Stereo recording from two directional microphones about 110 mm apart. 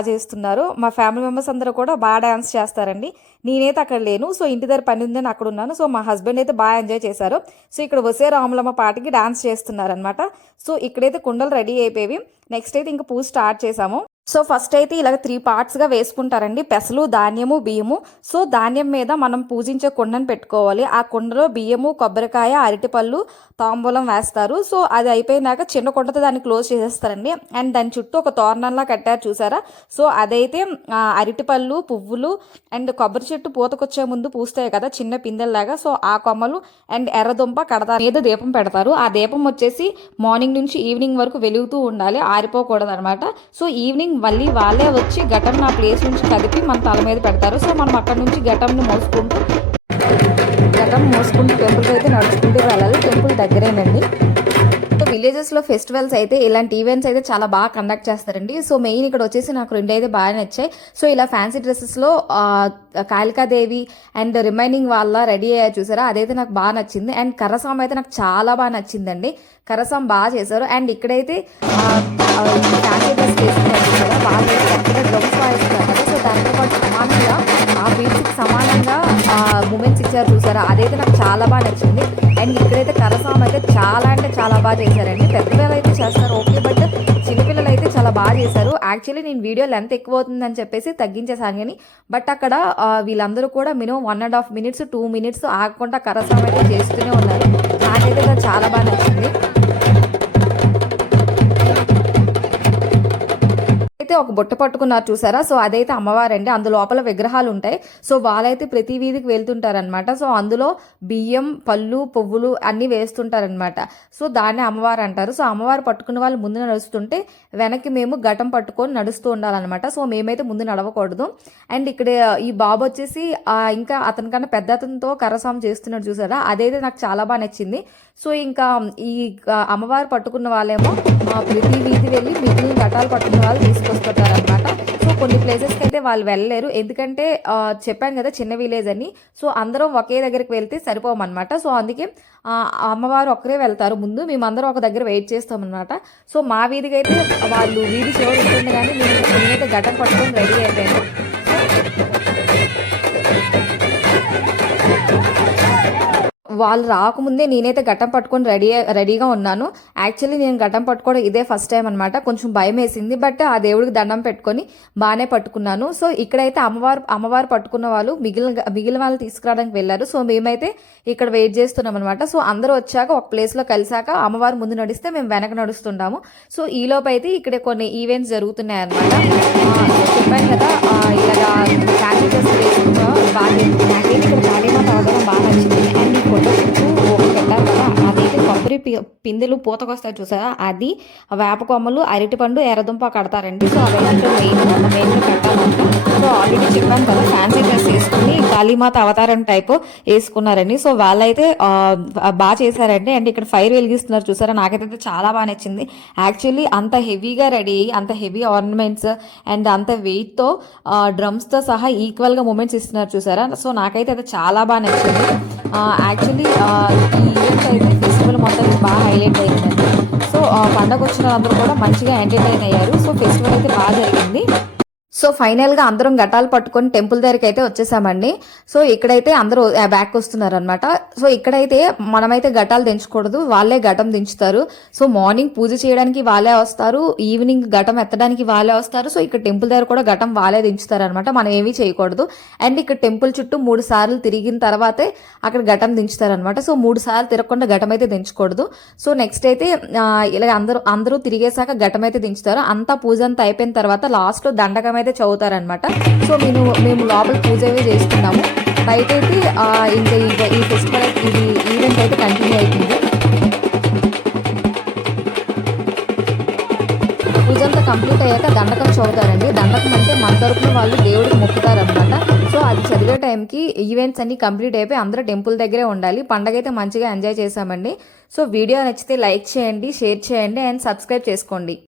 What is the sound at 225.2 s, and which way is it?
A woman's voice, 30° left (ahead or behind).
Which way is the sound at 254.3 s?
25° left (ahead or behind).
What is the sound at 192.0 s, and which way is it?
A woman's voice, 50° left (ahead or behind).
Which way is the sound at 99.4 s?
55° left (ahead or behind).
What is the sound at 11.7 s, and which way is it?
A woman's voice, 45° right (ahead or behind).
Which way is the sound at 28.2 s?
10° right (ahead or behind).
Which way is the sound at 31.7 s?
10° right (ahead or behind).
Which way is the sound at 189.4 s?
45° left (ahead or behind).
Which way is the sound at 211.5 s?
40° left (ahead or behind).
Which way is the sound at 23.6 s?
Centre (ahead or behind).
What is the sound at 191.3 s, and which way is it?
A woman's voice, 40° left (ahead or behind).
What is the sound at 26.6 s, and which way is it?
A woman's voice, 20° left (ahead or behind).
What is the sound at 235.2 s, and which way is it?
A woman's voice, 45° left (ahead or behind).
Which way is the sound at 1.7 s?
15° left (ahead or behind).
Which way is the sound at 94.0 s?
20° left (ahead or behind).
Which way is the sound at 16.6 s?
15° left (ahead or behind).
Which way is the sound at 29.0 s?
15° left (ahead or behind).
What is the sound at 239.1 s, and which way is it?
A woman's voice, 45° left (ahead or behind).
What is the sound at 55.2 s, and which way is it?
A woman's voice, 30° left (ahead or behind).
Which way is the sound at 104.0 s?
30° left (ahead or behind).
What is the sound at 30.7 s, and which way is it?
A woman's voice, centre (ahead or behind).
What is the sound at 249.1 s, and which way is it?
A woman's voice, 25° left (ahead or behind).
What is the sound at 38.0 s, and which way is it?
Speech, 30° left (ahead or behind).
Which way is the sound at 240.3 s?
35° left (ahead or behind).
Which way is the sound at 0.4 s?
15° left (ahead or behind).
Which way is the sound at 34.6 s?
Centre (ahead or behind).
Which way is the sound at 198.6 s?
65° left (ahead or behind).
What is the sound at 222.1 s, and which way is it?
A woman's voice, 40° left (ahead or behind).